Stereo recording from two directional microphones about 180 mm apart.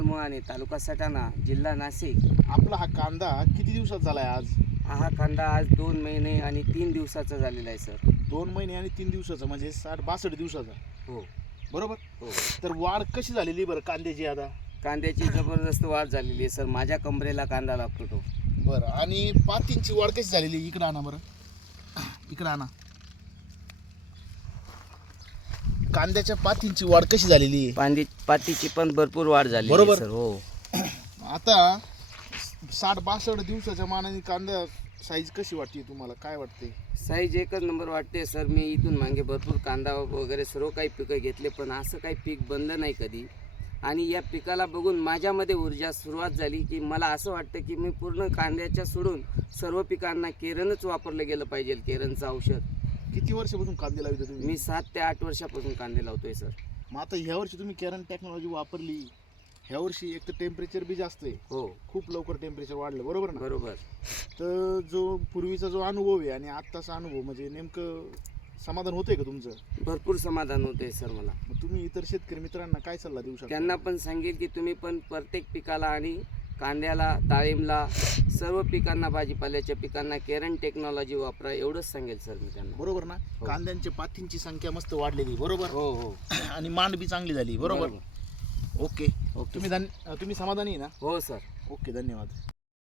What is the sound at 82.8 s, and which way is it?
Speech, 10° right (ahead or behind).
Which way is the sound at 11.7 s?
15° right (ahead or behind).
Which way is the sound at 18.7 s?
25° right (ahead or behind).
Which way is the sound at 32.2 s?
5° left (ahead or behind).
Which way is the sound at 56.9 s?
15° right (ahead or behind).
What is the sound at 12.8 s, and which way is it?
Speech, 10° right (ahead or behind).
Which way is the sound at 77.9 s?
Centre (ahead or behind).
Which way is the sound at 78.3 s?
15° left (ahead or behind).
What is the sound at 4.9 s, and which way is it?
Speech, 10° left (ahead or behind).